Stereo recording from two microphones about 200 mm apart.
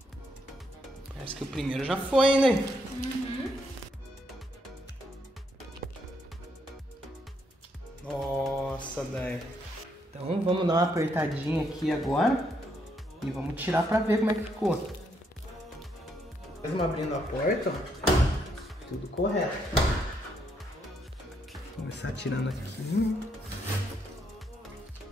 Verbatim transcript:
Parece que o primeiro já foi, né? Uhum. Nossa, Dai. Então vamos dar uma apertadinha aqui agora e vamos tirar pra ver como é que ficou. Mesmo abrindo a porta, ó, tudo correto. Vou começar tirando aqui.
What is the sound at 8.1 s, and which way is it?
Mantra, centre (ahead or behind).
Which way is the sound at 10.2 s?
20° right (ahead or behind).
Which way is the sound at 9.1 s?
5° left (ahead or behind).